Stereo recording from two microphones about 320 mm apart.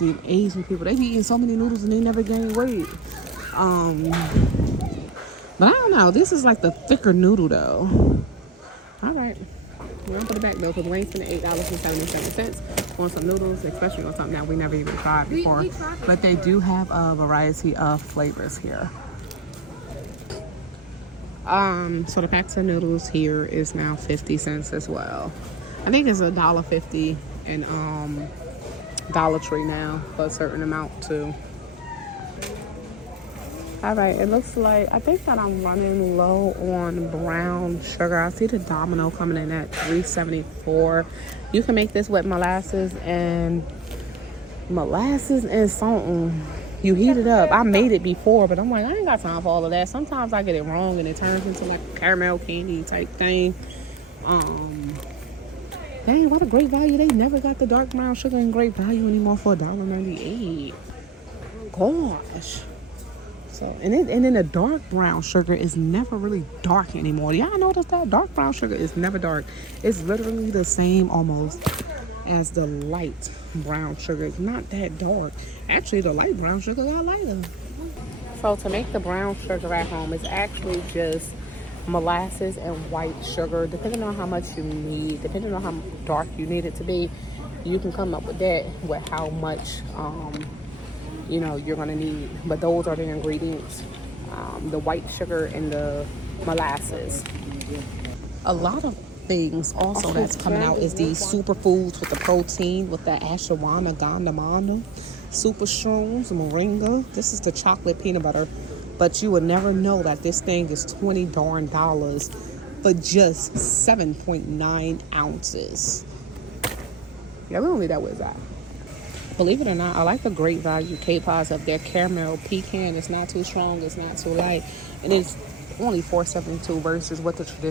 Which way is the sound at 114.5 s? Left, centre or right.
Centre.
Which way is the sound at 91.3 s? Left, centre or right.
Centre.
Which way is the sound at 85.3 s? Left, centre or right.
Centre.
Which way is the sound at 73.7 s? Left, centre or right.
Centre.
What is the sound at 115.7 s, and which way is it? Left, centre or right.
Speech, centre.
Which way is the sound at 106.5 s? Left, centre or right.
Centre.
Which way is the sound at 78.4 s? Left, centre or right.
Centre.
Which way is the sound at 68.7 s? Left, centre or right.
Centre.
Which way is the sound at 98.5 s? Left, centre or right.
Centre.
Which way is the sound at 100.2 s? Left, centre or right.
Right.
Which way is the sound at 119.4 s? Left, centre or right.
Centre.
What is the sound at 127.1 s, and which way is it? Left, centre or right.
Speech, centre.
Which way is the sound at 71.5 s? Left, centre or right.
Centre.